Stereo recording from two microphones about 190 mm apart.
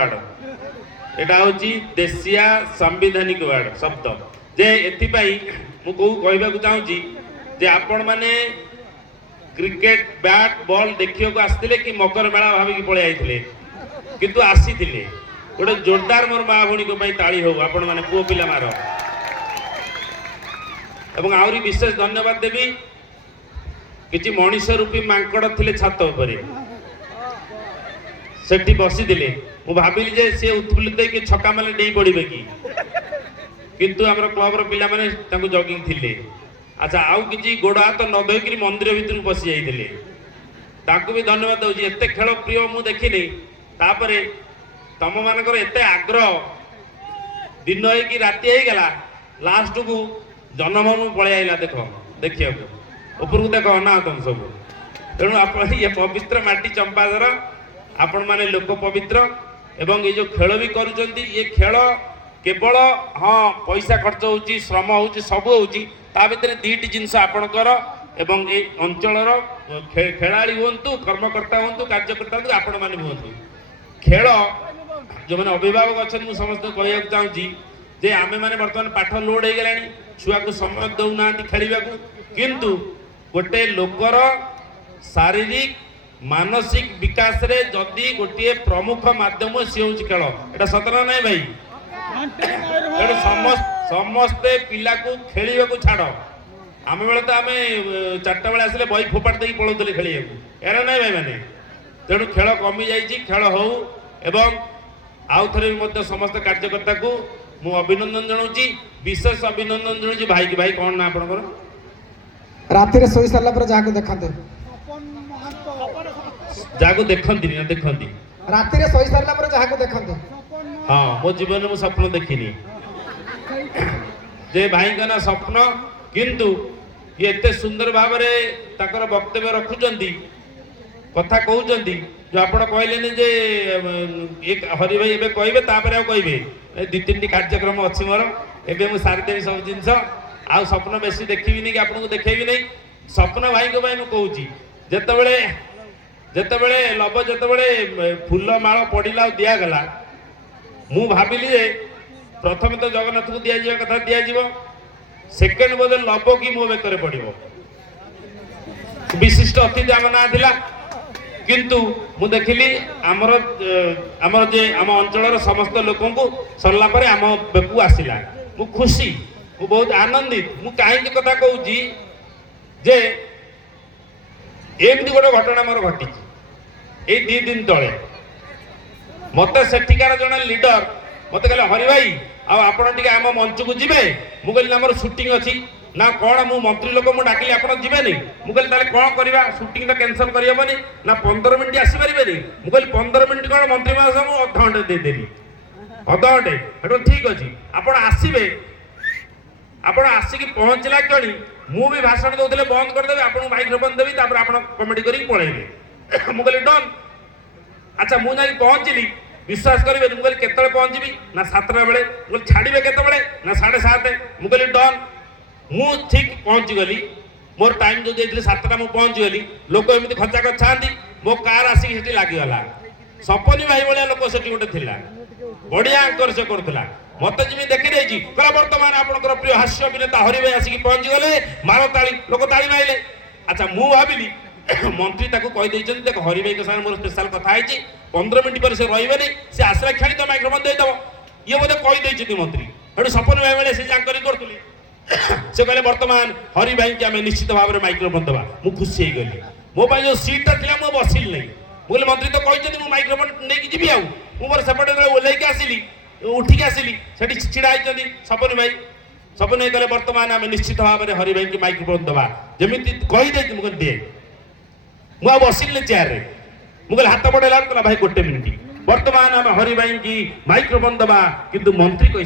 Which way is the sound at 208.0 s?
50° left (ahead or behind).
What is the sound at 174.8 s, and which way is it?
A man's voice, 45° left (ahead or behind).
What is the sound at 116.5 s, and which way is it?
A man's voice, 45° left (ahead or behind).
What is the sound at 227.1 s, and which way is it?
A man's voice, 40° left (ahead or behind).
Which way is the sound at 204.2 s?
50° left (ahead or behind).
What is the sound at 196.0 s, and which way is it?
A man's voice, 45° left (ahead or behind).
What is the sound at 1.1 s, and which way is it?
A man's voice, 45° left (ahead or behind).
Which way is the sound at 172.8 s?
40° left (ahead or behind).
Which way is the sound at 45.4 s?
45° left (ahead or behind).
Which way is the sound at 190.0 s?
50° left (ahead or behind).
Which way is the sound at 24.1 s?
45° left (ahead or behind).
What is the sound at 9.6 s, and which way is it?
A man's voice, 45° left (ahead or behind).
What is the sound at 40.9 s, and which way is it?
A man's voice, 45° left (ahead or behind).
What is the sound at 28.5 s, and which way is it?
A man's voice, 45° left (ahead or behind).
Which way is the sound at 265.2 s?
45° left (ahead or behind).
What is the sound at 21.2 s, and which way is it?
A man's voice, 45° left (ahead or behind).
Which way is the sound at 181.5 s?
45° left (ahead or behind).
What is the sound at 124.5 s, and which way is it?
A man's voice, 40° left (ahead or behind).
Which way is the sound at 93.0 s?
40° left (ahead or behind).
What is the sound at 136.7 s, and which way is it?
A man's voice, 40° left (ahead or behind).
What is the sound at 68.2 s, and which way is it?
A man's voice, 50° left (ahead or behind).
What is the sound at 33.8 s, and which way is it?
A man's voice, 45° left (ahead or behind).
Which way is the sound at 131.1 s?
40° left (ahead or behind).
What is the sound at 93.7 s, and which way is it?
Bleat, 15° left (ahead or behind).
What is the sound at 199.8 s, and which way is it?
A man's voice, 50° left (ahead or behind).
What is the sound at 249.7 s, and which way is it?
A man's voice, 40° left (ahead or behind).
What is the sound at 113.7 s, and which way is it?
A man's voice, 40° left (ahead or behind).